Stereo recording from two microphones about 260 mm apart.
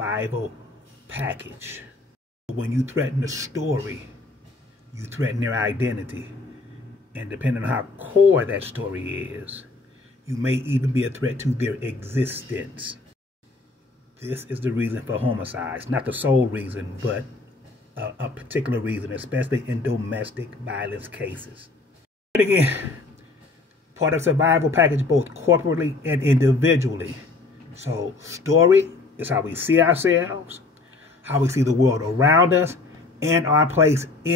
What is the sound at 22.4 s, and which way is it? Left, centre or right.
Speech, centre.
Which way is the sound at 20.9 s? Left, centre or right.
Centre.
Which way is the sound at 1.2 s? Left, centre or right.
Centre.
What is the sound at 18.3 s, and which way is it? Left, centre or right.
Speech, centre.